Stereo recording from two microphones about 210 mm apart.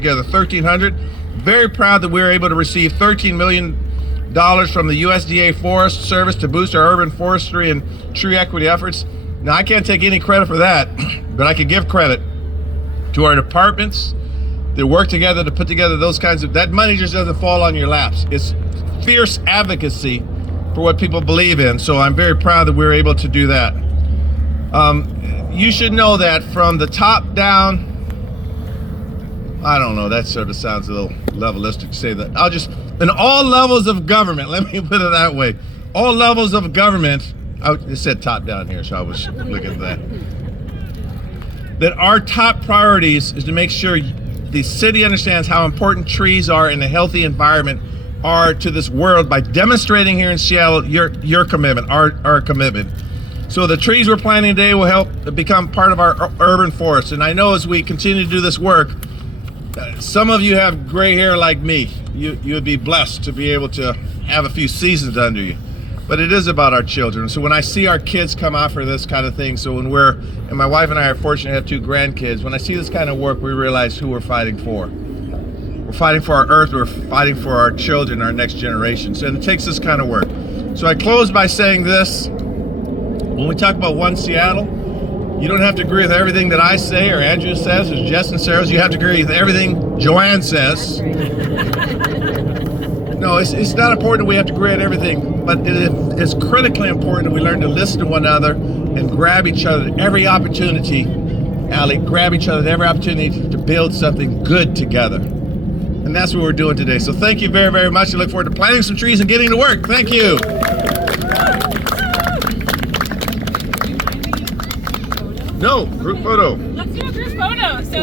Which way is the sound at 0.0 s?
20° left (ahead or behind).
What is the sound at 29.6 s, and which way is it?
Speech, 20° left (ahead or behind).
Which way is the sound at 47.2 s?
20° left (ahead or behind).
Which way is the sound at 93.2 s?
20° left (ahead or behind).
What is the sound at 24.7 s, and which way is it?
Speech, 20° left (ahead or behind).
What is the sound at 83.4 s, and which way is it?
Speech, 20° left (ahead or behind).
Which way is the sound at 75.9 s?
20° left (ahead or behind).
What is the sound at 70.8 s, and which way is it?
Speech, 20° left (ahead or behind).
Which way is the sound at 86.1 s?
20° left (ahead or behind).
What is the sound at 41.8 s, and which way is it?
Speech, 20° left (ahead or behind).